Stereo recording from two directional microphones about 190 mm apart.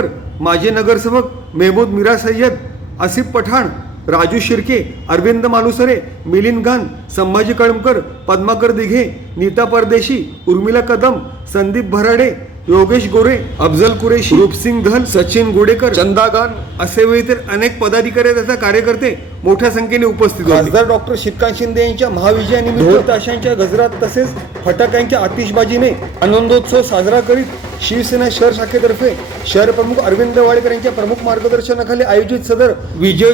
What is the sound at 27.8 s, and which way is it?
Speech, 85° left.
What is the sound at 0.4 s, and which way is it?
A man's voice, 10° right (ahead or behind).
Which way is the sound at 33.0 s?
10° right (ahead or behind).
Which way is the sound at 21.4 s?
75° left (ahead or behind).